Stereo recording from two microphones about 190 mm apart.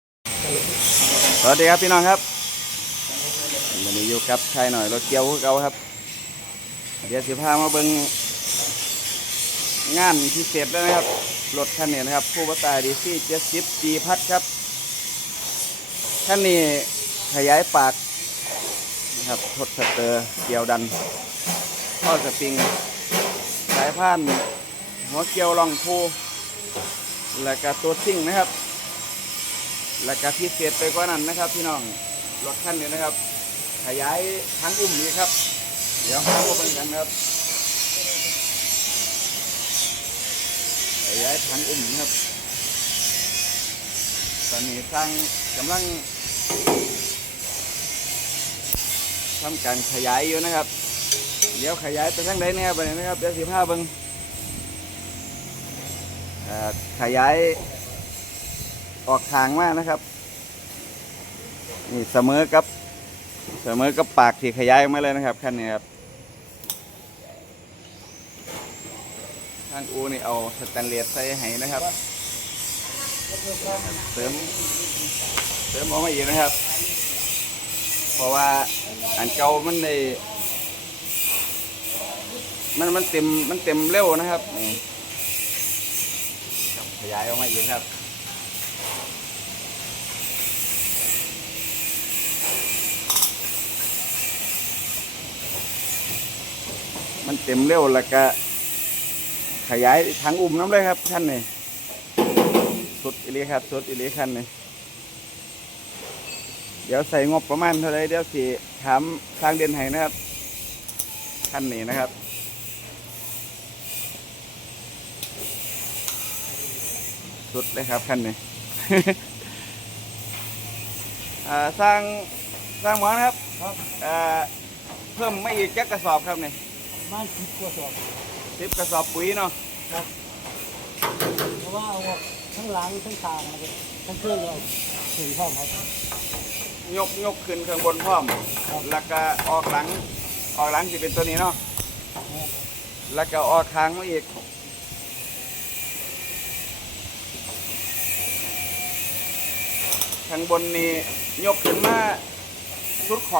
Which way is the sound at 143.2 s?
5° left (ahead or behind).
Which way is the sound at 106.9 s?
10° left (ahead or behind).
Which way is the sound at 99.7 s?
15° right (ahead or behind).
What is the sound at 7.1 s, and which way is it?
Speech, centre (ahead or behind).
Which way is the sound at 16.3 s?
5° left (ahead or behind).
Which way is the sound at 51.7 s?
10° left (ahead or behind).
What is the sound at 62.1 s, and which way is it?
Speech, 15° left (ahead or behind).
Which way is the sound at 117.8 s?
5° left (ahead or behind).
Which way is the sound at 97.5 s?
15° right (ahead or behind).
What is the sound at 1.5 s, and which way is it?
Speech, centre (ahead or behind).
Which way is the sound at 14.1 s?
5° left (ahead or behind).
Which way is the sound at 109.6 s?
5° left (ahead or behind).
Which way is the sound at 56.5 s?
15° left (ahead or behind).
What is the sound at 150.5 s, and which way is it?
Speech, centre (ahead or behind).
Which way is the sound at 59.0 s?
20° left (ahead or behind).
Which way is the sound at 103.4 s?
5° left (ahead or behind).